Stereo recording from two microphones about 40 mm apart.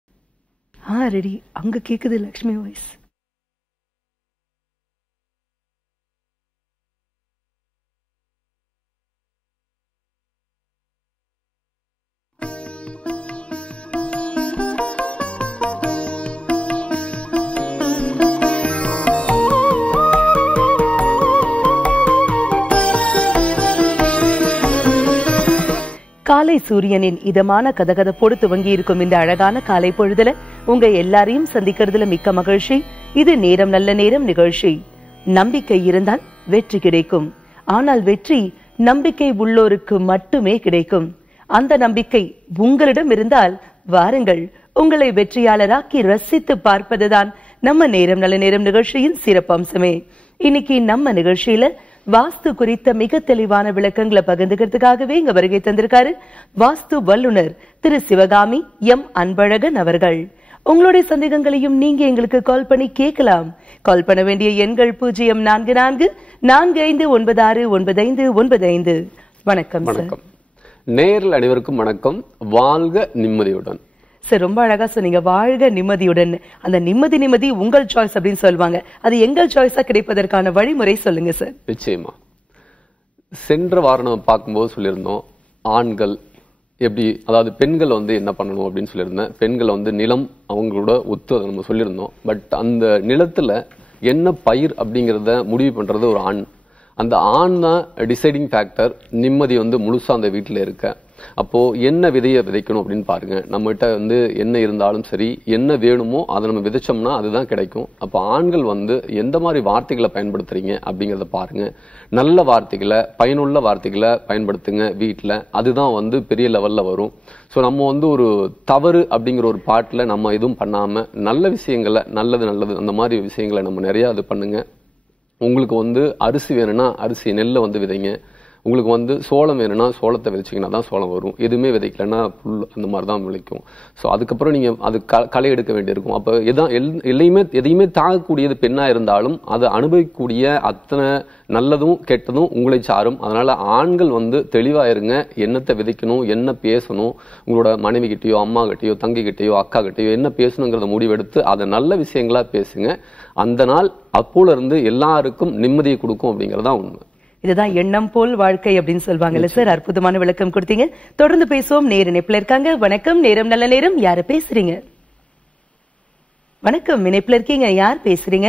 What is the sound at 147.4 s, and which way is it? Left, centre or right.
A woman's voice, left.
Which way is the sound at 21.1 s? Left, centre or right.
Left.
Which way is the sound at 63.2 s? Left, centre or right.
Left.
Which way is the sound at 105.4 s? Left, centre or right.
Left.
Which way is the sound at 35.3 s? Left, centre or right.
Left.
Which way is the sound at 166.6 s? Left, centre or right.
Left.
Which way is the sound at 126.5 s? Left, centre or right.
Left.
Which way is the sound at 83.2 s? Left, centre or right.
Left.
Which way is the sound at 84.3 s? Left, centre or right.
Left.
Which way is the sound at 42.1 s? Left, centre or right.
Left.